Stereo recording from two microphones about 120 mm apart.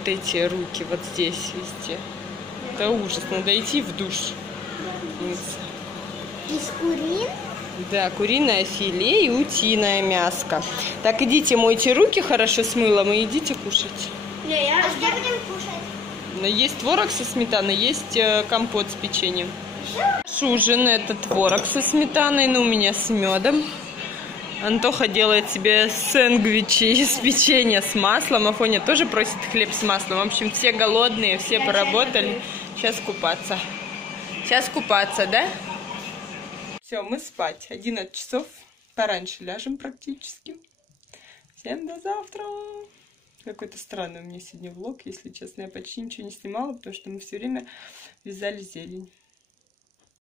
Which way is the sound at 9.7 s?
20° right (ahead or behind).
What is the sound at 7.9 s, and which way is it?
A woman's voice, 25° right (ahead or behind).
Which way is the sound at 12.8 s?
35° right (ahead or behind).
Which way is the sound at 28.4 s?
25° right (ahead or behind).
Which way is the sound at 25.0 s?
10° right (ahead or behind).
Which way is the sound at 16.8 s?
30° right (ahead or behind).